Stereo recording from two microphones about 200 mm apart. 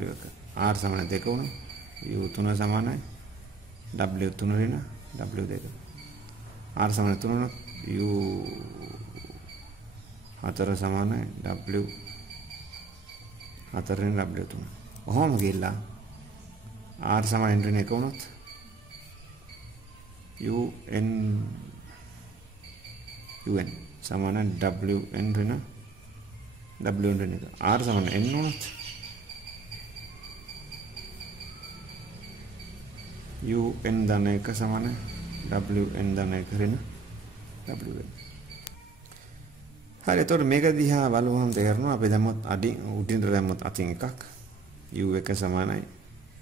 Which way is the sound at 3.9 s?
55° right (ahead or behind).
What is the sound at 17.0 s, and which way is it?
Speech, 50° right (ahead or behind).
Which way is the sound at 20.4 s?
50° right (ahead or behind).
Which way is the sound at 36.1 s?
50° right (ahead or behind).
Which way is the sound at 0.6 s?
55° right (ahead or behind).